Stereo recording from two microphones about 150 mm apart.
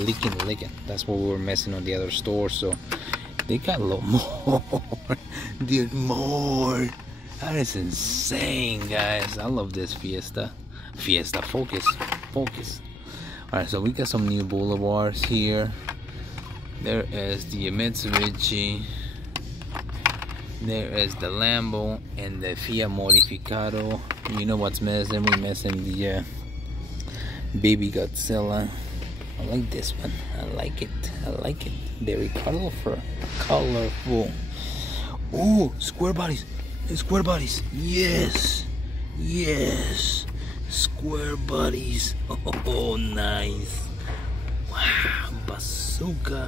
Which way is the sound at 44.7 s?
5° right (ahead or behind).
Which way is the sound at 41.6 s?
10° right (ahead or behind).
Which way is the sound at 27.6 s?
15° right (ahead or behind).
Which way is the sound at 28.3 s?
30° right (ahead or behind).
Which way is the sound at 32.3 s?
25° right (ahead or behind).